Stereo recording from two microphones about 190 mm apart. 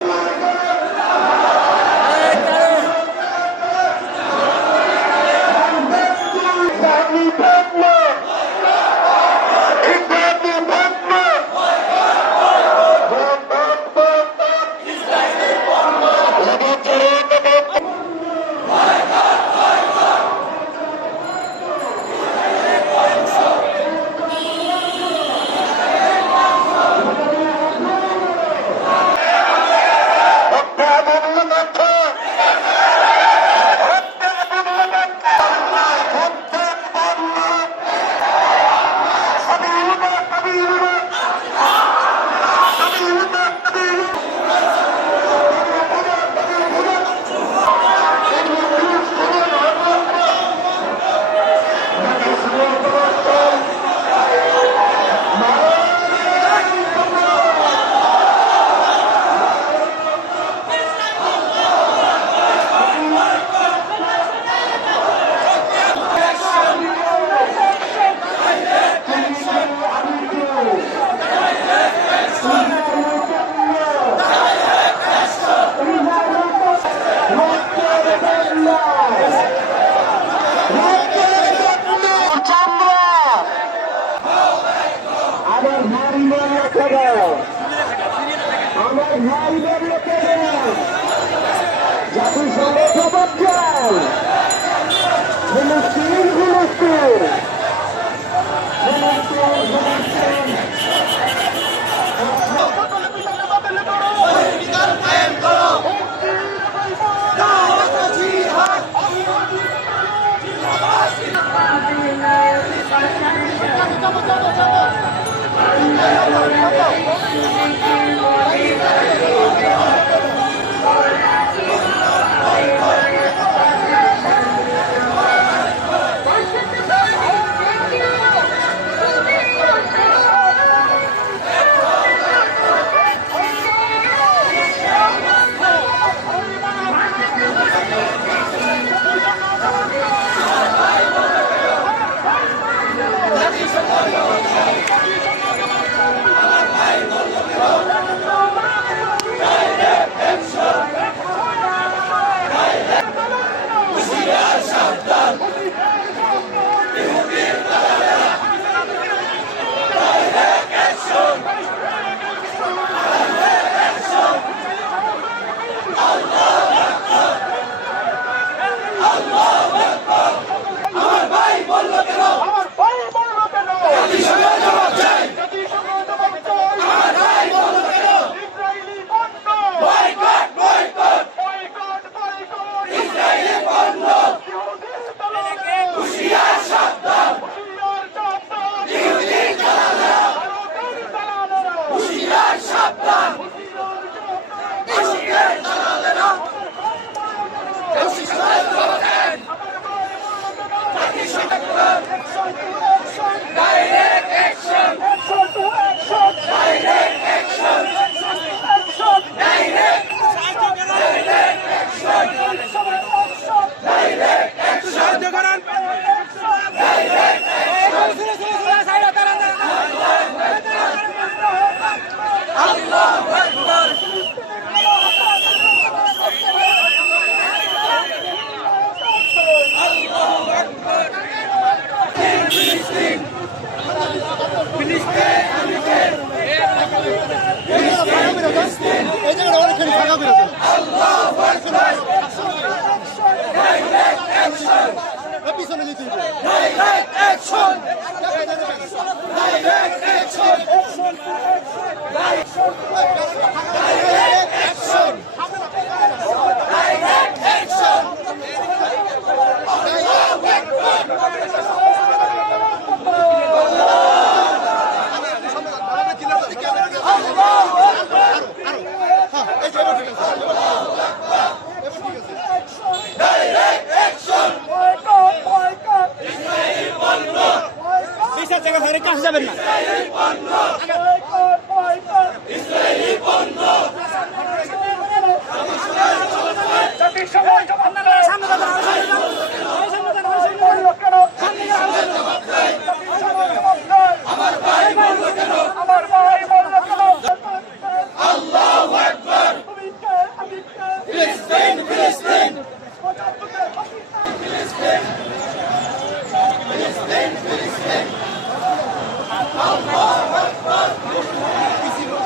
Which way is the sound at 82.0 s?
25° right (ahead or behind).